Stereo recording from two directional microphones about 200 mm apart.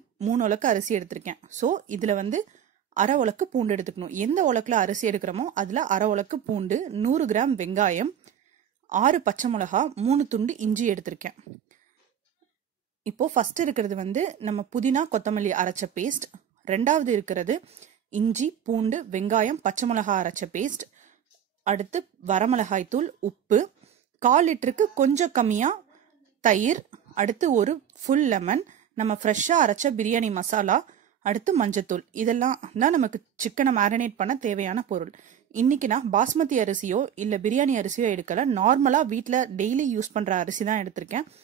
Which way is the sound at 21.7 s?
35° right (ahead or behind).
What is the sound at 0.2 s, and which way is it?
A woman's voice, 35° right (ahead or behind).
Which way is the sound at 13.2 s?
35° right (ahead or behind).